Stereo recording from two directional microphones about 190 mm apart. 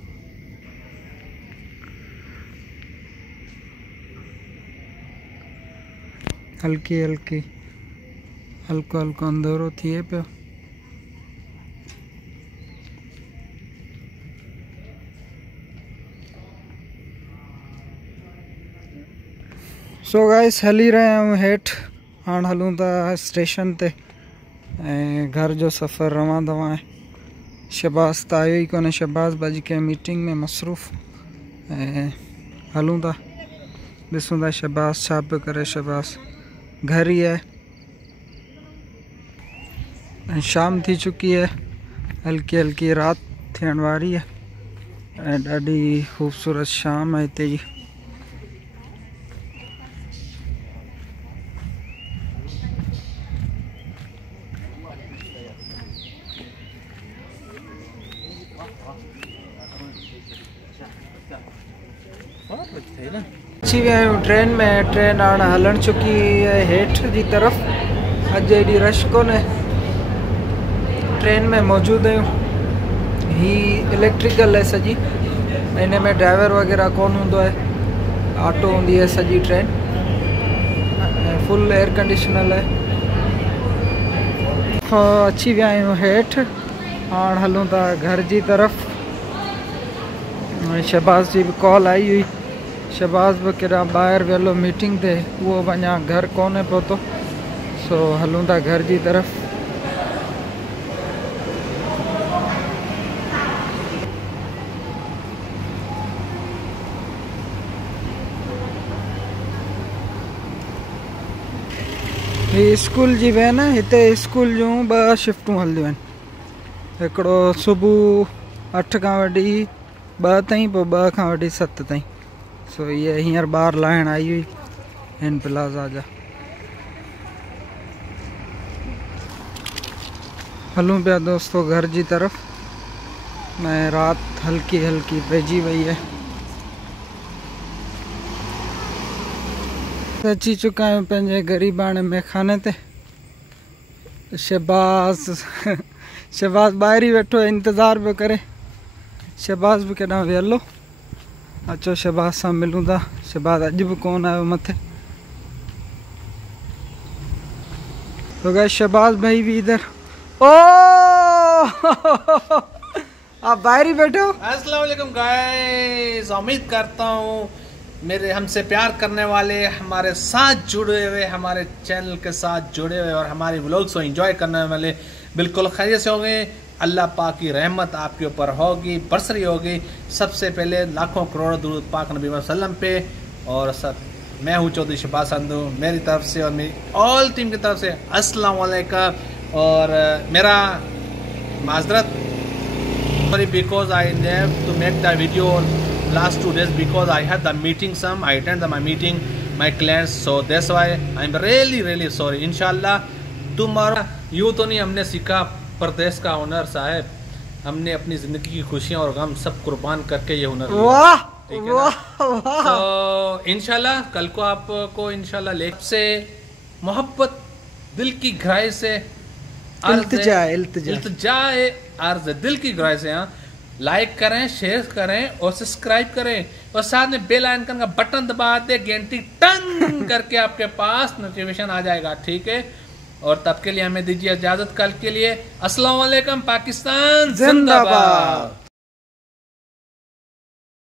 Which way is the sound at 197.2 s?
5° right (ahead or behind).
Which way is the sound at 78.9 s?
Centre (ahead or behind).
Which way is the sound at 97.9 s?
5° right (ahead or behind).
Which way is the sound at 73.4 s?
5° right (ahead or behind).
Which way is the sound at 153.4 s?
Centre (ahead or behind).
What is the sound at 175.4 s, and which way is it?
A man's voice, 5° right (ahead or behind).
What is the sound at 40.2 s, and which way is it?
Speech, 5° right (ahead or behind).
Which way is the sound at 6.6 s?
10° right (ahead or behind).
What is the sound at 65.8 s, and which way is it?
Speech, 5° left (ahead or behind).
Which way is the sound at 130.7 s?
Centre (ahead or behind).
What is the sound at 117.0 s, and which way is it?
Speech, 5° right (ahead or behind).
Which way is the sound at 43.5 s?
15° left (ahead or behind).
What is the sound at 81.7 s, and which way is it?
Speech, 5° right (ahead or behind).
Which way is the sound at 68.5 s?
5° right (ahead or behind).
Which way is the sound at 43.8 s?
10° left (ahead or behind).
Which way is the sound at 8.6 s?
10° right (ahead or behind).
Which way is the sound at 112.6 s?
5° right (ahead or behind).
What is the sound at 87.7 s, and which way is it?
Speech, centre (ahead or behind).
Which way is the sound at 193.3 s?
5° right (ahead or behind).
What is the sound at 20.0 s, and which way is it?
Speech, 5° right (ahead or behind).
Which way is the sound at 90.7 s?
Centre (ahead or behind).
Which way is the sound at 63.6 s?
5° right (ahead or behind).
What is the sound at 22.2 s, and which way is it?
Speech, centre (ahead or behind).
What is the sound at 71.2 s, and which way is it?
Speech, 5° right (ahead or behind).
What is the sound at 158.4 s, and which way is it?
A man's voice, centre (ahead or behind).